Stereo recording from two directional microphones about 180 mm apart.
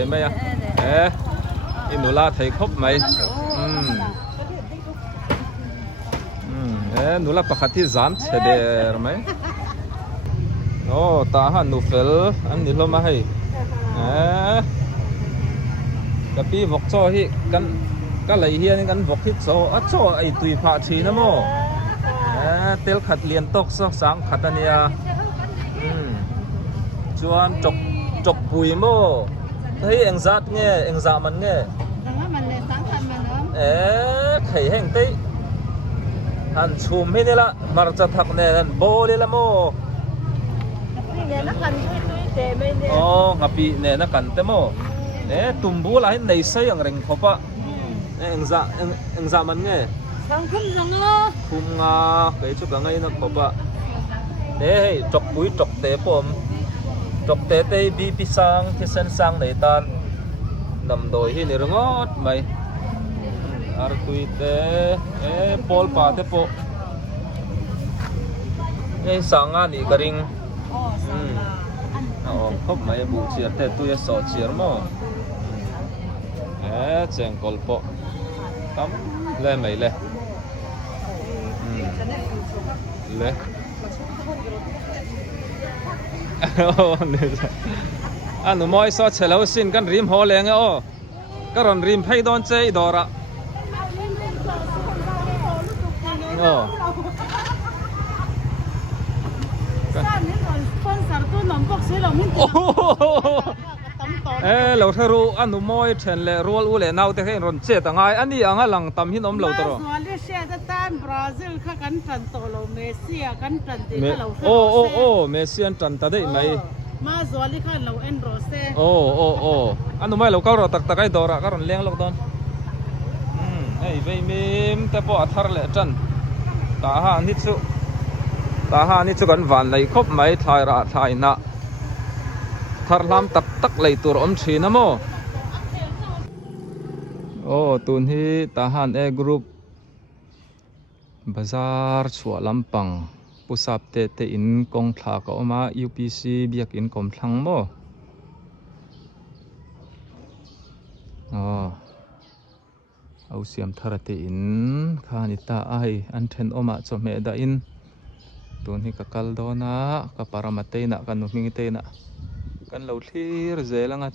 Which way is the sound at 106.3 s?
35° right (ahead or behind).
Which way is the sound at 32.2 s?
50° right (ahead or behind).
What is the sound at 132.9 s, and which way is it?
A man's voice, 35° right (ahead or behind).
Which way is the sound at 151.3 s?
10° right (ahead or behind).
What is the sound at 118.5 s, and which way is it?
Speech, 50° left (ahead or behind).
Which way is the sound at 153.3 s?
10° right (ahead or behind).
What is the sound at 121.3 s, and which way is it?
Speech, 10° right (ahead or behind).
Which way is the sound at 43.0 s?
10° right (ahead or behind).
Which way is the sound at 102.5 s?
5° right (ahead or behind).